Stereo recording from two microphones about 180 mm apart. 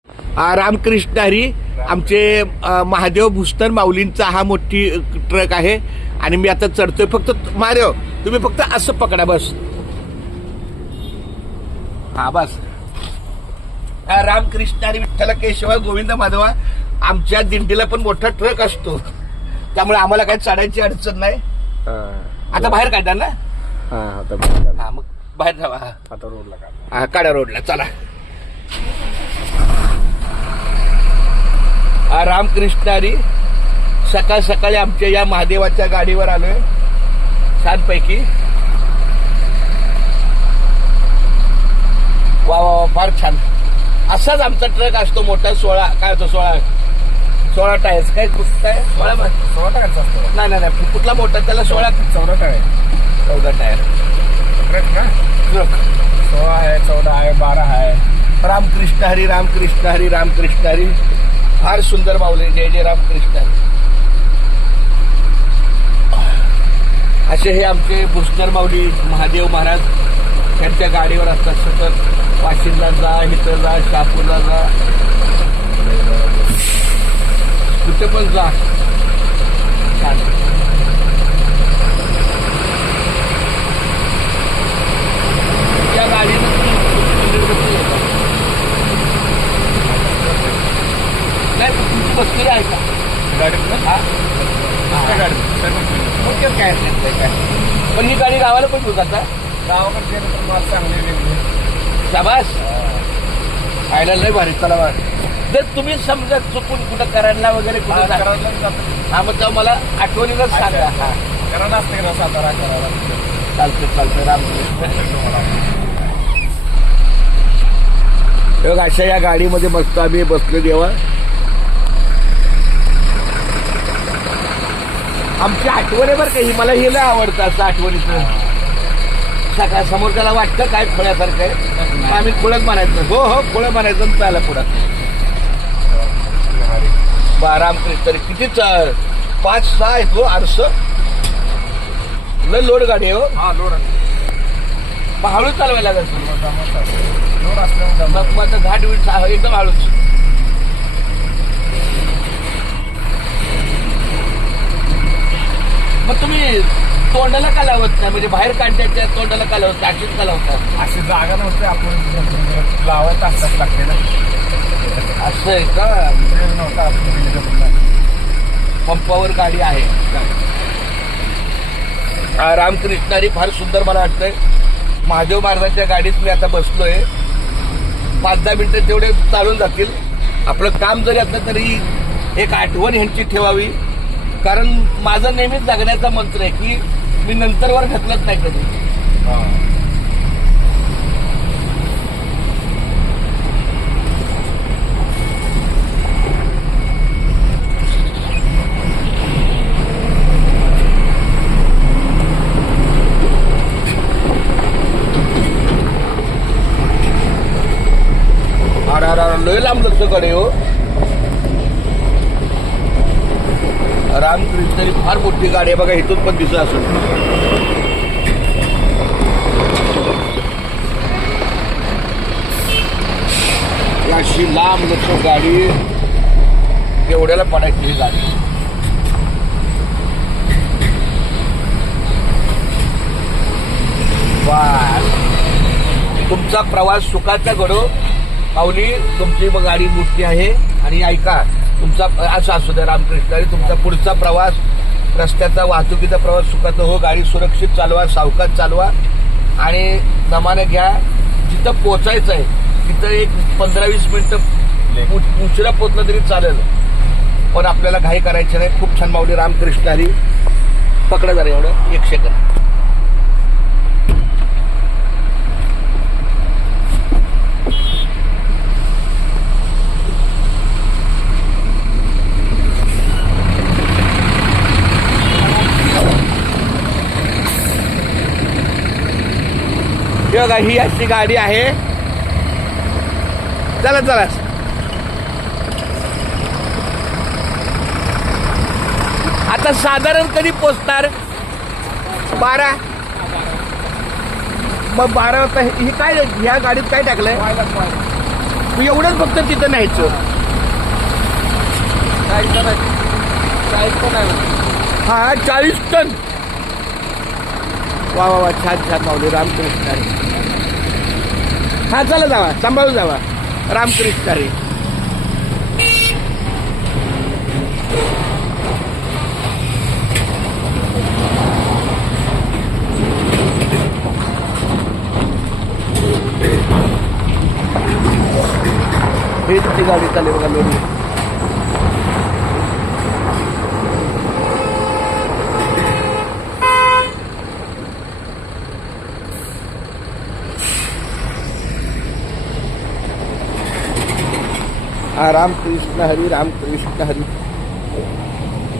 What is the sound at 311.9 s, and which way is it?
Speech, 20° left (ahead or behind).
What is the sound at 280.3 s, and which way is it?
Speech, 5° left (ahead or behind).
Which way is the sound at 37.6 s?
Centre (ahead or behind).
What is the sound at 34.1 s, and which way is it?
Speech, 5° right (ahead or behind).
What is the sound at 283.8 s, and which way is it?
Speech, centre (ahead or behind).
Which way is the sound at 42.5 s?
10° right (ahead or behind).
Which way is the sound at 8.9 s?
30° right (ahead or behind).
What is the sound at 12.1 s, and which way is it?
A man's voice, centre (ahead or behind).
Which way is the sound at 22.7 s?
Centre (ahead or behind).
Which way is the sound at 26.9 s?
Centre (ahead or behind).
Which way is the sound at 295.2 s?
10° right (ahead or behind).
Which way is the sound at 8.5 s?
10° right (ahead or behind).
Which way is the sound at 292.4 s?
Centre (ahead or behind).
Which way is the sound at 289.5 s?
Centre (ahead or behind).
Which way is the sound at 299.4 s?
10° right (ahead or behind).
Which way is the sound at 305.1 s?
15° right (ahead or behind).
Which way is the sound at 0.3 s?
Centre (ahead or behind).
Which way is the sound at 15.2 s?
Centre (ahead or behind).